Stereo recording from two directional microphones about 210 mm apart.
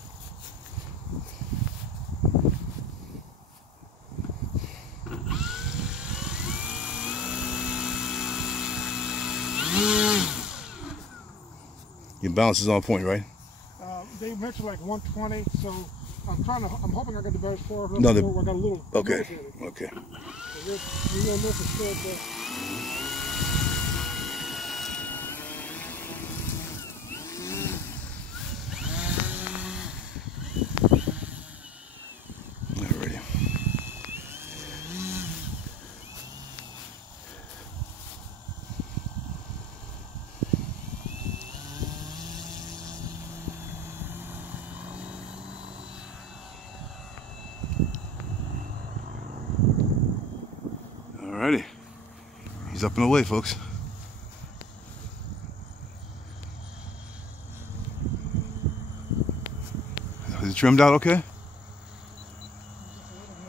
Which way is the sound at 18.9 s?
5° left (ahead or behind).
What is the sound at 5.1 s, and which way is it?
Helicopter, centre (ahead or behind).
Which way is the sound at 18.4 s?
30° left (ahead or behind).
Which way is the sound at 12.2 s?
Centre (ahead or behind).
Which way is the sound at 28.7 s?
5° right (ahead or behind).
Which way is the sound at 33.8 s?
10° right (ahead or behind).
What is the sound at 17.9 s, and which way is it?
Speech, 10° left (ahead or behind).